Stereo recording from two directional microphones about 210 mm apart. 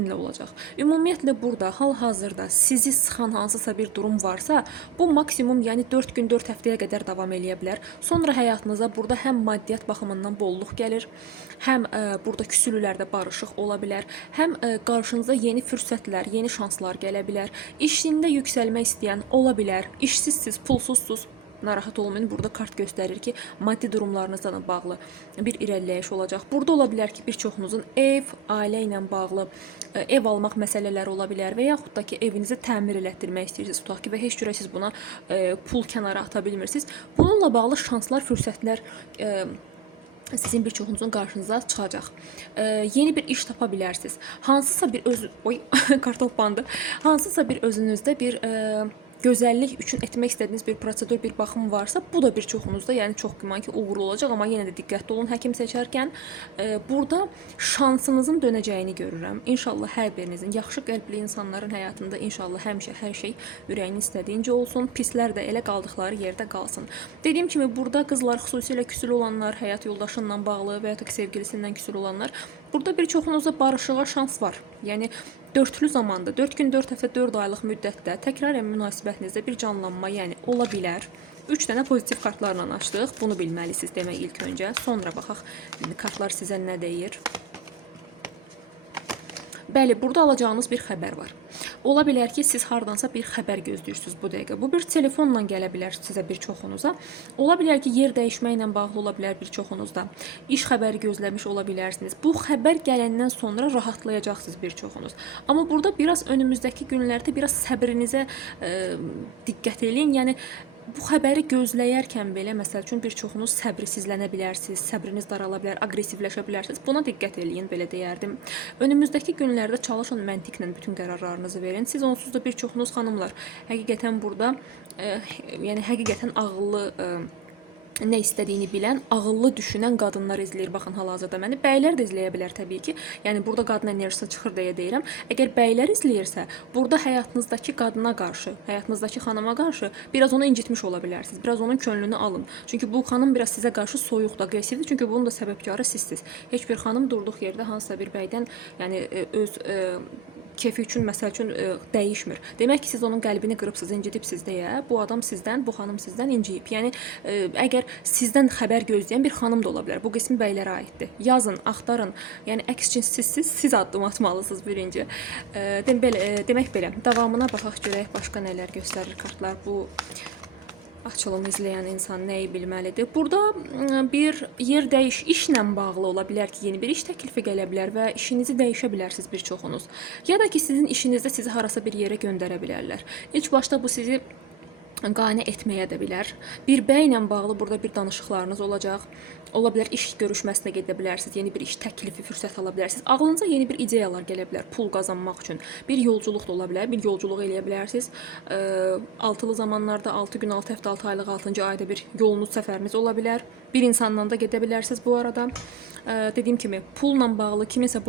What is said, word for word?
olacaq. Ümumiyyətlə burada hal-hazırda sizi sıxan hansısa bir durum varsa, bu maksimum yəni dörd gün dörd həftəyə qədər davam edə bilər. Sonra həyatınıza burada həm maddiyyat baxımından bolluq gəlir, həm ə, burada küsülülərdə barışıq ola bilər, həm ə, qarşınıza yeni fürsətlər, yeni şanslar gələ bilər. İşində yüksəlmək istəyən ola bilər, işsizsiz, pulsuzsuz. Narahat olmayın, burada kart göstərir ki, maddi durumlarınızla bağlı bir irəliləyiş olacaq. Burada ola bilər ki, bir çoxunuzun ev, ailə ilə bağlı ev almaq məsələləri ola bilər və yaxud da ki, evinizi təmir elətdirmək istəyirsiniz, tutaq ki, və heç cürə siz buna e, pul kənara ata bilmirsiniz. Bununla bağlı şanslar, fürsətlər e, sizin bir çoxunuzun qarşınıza çıxacaq. E, yeni bir iş tapa bilərsiniz. Hansısa bir öz... Oy, kart hoppandı. Hansısa bir özünüzdə bir... E, gözəllik üçün etmək istədiyiniz bir prosedur, bir baxım varsa, bu da bir çoxunuzda, yəni çox güman ki, uğurlu olacaq, amma yenə də diqqətli olun həkim seçərkən. E, burada şansınızın dönəcəyini görürəm. İnşallah hər birinizin, yaxşı qəlbli insanların həyatında inşallah həmişə hər şey ürəyinin istədiyincə olsun, pislər də elə qaldıqları yerdə qalsın. Dediyim kimi, burada qızlar, xüsusilə küsülü olanlar, həyat yoldaşınla bağlı və ya da ki, sevgilisindən küsülü olanlar, burada bir çoxunuzda barışığa şans var. Yəni, dörtlü zamanda, dörd gün, dörd həftə, dörd aylıq müddətdə təkrarən münasibətinizdə bir canlanma, yəni ola bilər. Üç dənə pozitiv kartlarla açdıq. Bunu bilməlisiniz demək ilk öncə. Sonra baxaq, kartlar sizə nə deyir. Bəli, burada alacağınız bir xəbər var. Ola bilər ki, siz hardansa bir xəbər gözləyirsiniz bu dəqiqə. Bu bir telefonla gələ bilər sizə bir çoxunuza. Ola bilər ki, yer dəyişməklə bağlı ola bilər bir çoxunuzda. İş xəbəri gözləmiş ola bilərsiniz. Bu xəbər gələndən sonra rahatlayacaqsınız bir çoxunuz. Amma burada biraz önümüzdəki günlərdə biraz səbrinizə e, diqqət edin. Yəni bu xəbəri gözləyərkən belə, məsəl üçün bir çoxunuz səbrisizlənə bilərsiniz, səbriniz darala bilər, aqressivləşə bilərsiniz. Buna diqqət eləyin, belə deyərdim. Önümüzdəki günlərdə çalışın, məntiqlə bütün qərarlarınızı verin. Siz onsuz da bir çoxunuz xanımlar, həqiqətən burada, e, yəni həqiqətən ağıllı, e, nə istədiyini bilən, ağıllı düşünən qadınlar izləyir. Baxın, hal-hazırda məni bəylər də izləyə bilər təbii ki. Yəni burada qadın enerjisi çıxır deyə deyirəm. Əgər bəylər izləyirsə, burada həyatınızdakı qadına qarşı, həyatınızdakı xanıma qarşı biraz onu incitmiş ola bilərsiniz. Biraz onun könlünü alın. Çünki bu xanım biraz sizə qarşı soyuqdur, aqressivdir. Çünki bunun da səbəbkarı sizsiniz. Heç bir xanım durduq yerdə hansısa bir bəydən, yəni öz e, kefi üçün, məsəl üçün e, dəyişmir. Demək ki, siz onun qəlbini qırıbsınız, incidibsiniz deyə, bu adam sizdən, bu xanım sizdən inciyib. Yəni, e, əgər sizdən xəbər gözləyən bir xanım da ola bilər. Bu qismi bəylərə aiddir. Yazın, axtarın. Yəni, əks cinssizsiz, siz addım atmalısınız birinci. E, dem belə, e, demək belə, davamına baxaq görək, başqa nələr göstərir kartlar. Bu açılımı izləyən insan nəyi bilməlidir? Burada bir yer dəyiş, işlə bağlı ola bilər ki, yeni bir iş təklifi gələ bilər və işinizi dəyişə bilərsiniz bir çoxunuz. Ya da ki, sizin işinizdə sizi harasa bir yerə göndərə bilərlər. İlk başda bu sizi qane etməyə də bilər. Bir bəylə bağlı burada bir danışıqlarınız olacaq. Ola bilər iş görüşməsinə gedə bilərsiniz, yeni bir iş təklifi, fürsət ala bilərsiniz. Ağlınıza yeni bir ideyalar gələ bilər pul qazanmaq üçün. Bir yolculuq da ola bilər, bir yolculuq eləyə bilərsiniz. E, altılı zamanlarda altı gün, altı həftə, altı aylıq, altıncı ayda bir yolunuz, səfəriniz ola bilər. Bir insanla da gedə bilərsiniz bu arada. E, dediyim kimi, pulla bağlı kiminsə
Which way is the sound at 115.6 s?
50° right (ahead or behind).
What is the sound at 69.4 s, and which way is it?
Speech, 50° right (ahead or behind).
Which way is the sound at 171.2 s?
45° right (ahead or behind).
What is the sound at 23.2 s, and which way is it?
A woman's voice, 45° right (ahead or behind).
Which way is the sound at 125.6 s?
50° right (ahead or behind).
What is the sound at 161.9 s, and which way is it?
A woman's voice, 50° right (ahead or behind).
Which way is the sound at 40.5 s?
45° right (ahead or behind).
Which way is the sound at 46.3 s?
40° right (ahead or behind).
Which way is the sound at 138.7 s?
50° right (ahead or behind).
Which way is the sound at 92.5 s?
50° right (ahead or behind).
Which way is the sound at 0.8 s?
50° right (ahead or behind).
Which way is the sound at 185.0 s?
45° right (ahead or behind).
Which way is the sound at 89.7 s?
45° right (ahead or behind).